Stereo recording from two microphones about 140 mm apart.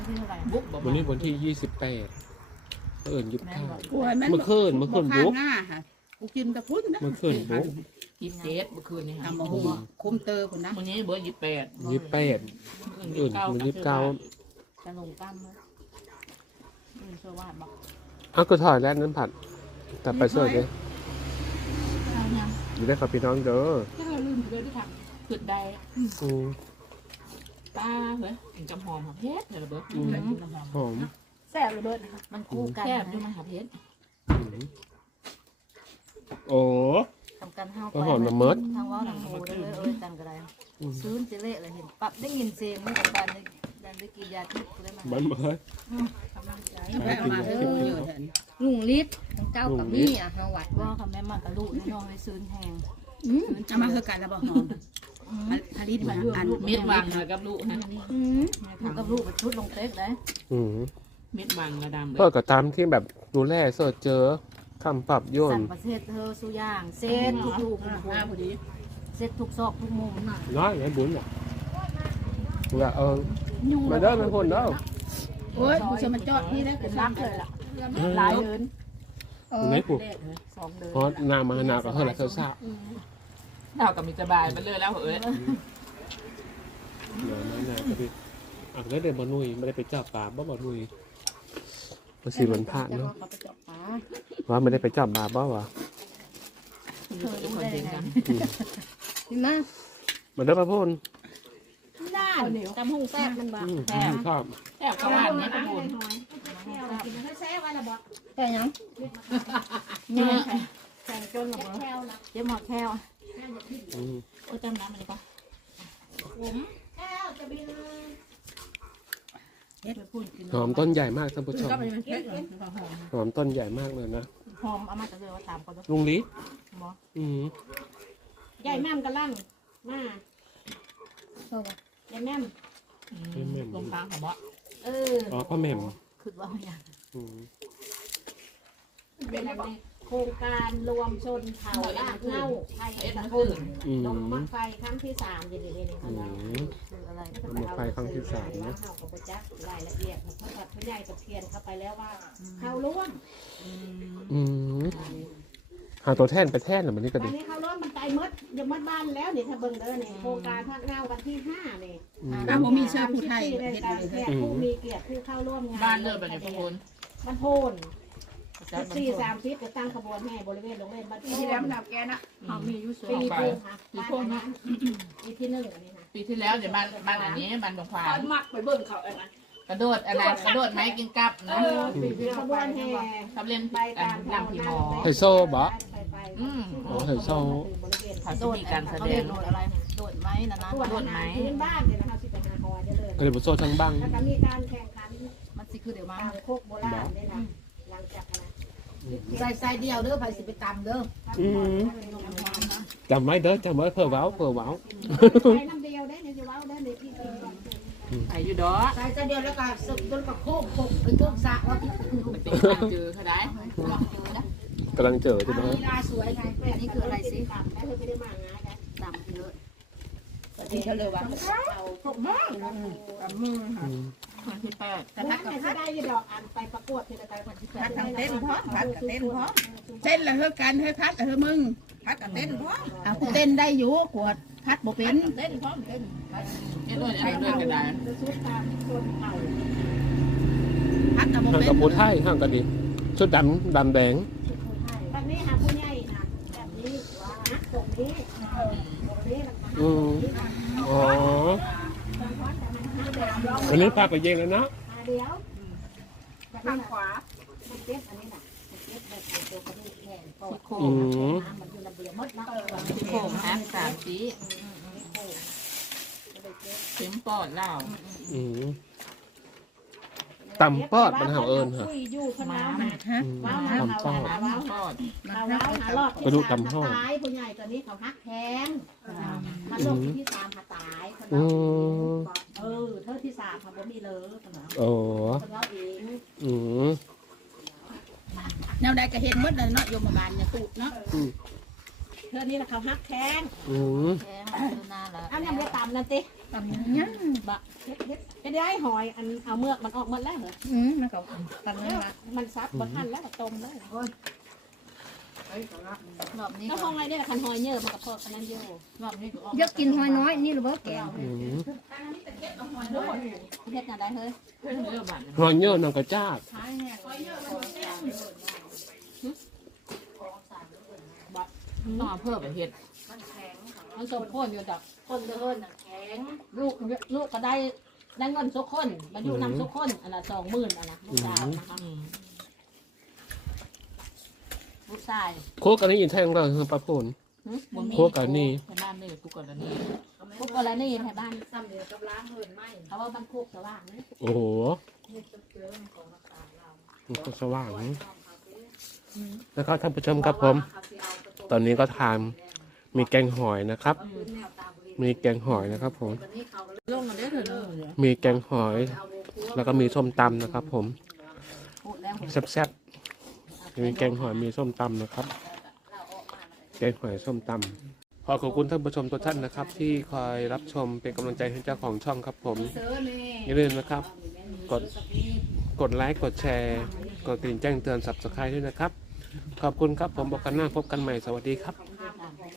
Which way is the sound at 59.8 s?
15° right (ahead or behind).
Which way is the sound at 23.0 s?
20° left (ahead or behind).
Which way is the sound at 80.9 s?
35° left (ahead or behind).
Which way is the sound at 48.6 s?
70° left (ahead or behind).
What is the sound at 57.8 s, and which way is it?
Speech, 25° left (ahead or behind).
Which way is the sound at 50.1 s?
85° left.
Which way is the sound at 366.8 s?
10° left (ahead or behind).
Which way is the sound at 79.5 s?
70° left (ahead or behind).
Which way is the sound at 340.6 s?
30° left (ahead or behind).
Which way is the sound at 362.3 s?
5° left (ahead or behind).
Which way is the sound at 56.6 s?
40° right (ahead or behind).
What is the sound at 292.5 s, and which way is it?
Speech, 45° left (ahead or behind).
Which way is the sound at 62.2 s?
25° left (ahead or behind).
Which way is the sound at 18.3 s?
25° left (ahead or behind).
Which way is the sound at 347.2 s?
10° left (ahead or behind).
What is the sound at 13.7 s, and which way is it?
Speech, 35° left (ahead or behind).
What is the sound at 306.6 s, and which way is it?
Speech, 40° left (ahead or behind).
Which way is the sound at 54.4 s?
40° right (ahead or behind).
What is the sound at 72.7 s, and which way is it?
Speech, 25° left (ahead or behind).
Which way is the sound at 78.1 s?
20° left (ahead or behind).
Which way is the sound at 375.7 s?
Centre (ahead or behind).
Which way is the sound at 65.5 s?
15° right (ahead or behind).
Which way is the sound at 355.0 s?
5° left (ahead or behind).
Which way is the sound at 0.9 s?
40° left (ahead or behind).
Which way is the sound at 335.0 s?
25° left (ahead or behind).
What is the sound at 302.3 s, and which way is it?
Speech, 40° left (ahead or behind).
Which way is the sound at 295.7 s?
40° left (ahead or behind).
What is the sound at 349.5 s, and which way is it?
A man's voice, 20° left (ahead or behind).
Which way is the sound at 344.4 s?
40° left (ahead or behind).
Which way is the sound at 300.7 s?
70° left (ahead or behind).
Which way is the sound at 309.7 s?
90° left.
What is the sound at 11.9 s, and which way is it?
Speech, 45° left (ahead or behind).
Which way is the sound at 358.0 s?
5° left (ahead or behind).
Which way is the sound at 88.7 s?
50° left (ahead or behind).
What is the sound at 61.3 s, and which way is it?
Speech, 50° right (ahead or behind).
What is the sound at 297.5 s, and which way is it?
Speech, 40° left (ahead or behind).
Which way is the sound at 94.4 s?
20° left (ahead or behind).